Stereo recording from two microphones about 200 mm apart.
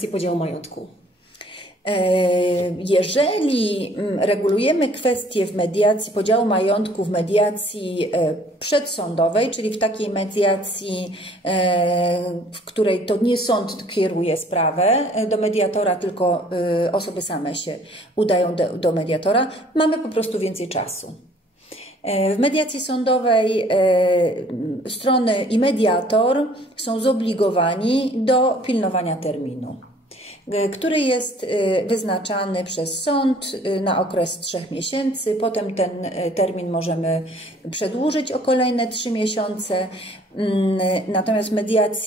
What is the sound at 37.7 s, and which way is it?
A woman's voice, 25° left (ahead or behind).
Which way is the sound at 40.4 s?
25° left (ahead or behind).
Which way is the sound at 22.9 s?
25° left (ahead or behind).